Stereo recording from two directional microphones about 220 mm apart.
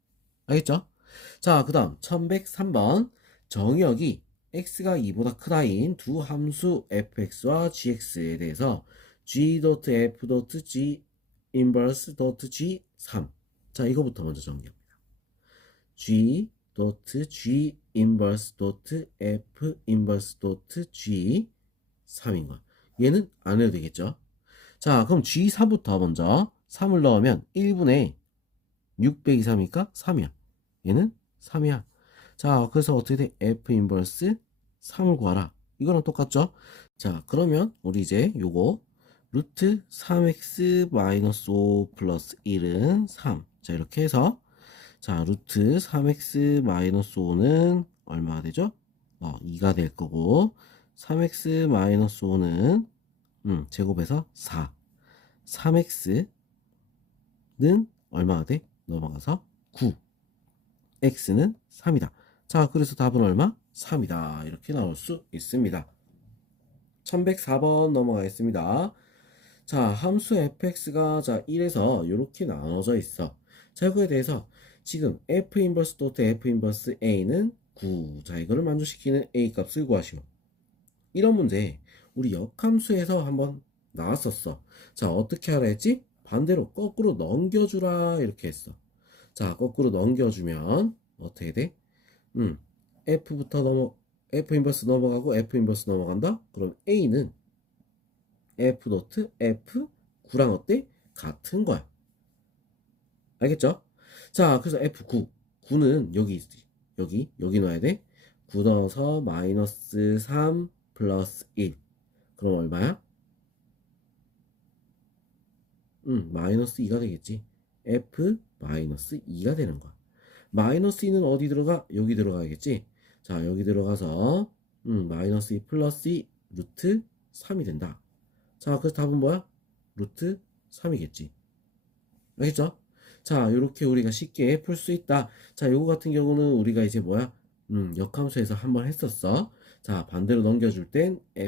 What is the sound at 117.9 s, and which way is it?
Speech, 50° left (ahead or behind).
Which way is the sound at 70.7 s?
50° left (ahead or behind).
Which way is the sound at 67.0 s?
50° left (ahead or behind).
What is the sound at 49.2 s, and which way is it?
Speech, 50° left (ahead or behind).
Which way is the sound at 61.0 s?
50° left (ahead or behind).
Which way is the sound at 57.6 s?
50° left (ahead or behind).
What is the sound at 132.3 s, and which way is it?
Speech, 50° left (ahead or behind).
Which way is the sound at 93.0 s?
50° left (ahead or behind).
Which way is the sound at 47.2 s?
50° left (ahead or behind).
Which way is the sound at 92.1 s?
45° left (ahead or behind).